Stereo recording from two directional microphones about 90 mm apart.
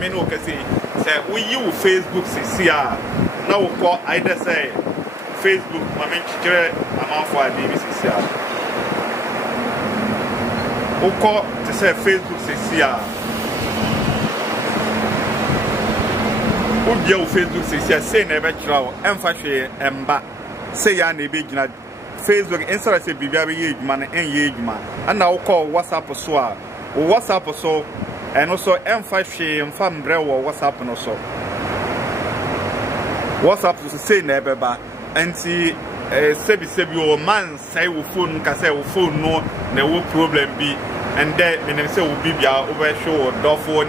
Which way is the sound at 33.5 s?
25° right (ahead or behind).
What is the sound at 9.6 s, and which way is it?
Vehicle, 35° right (ahead or behind).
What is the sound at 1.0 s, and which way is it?
Speech, 5° right (ahead or behind).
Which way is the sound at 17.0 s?
5° right (ahead or behind).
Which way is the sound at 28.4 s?
25° right (ahead or behind).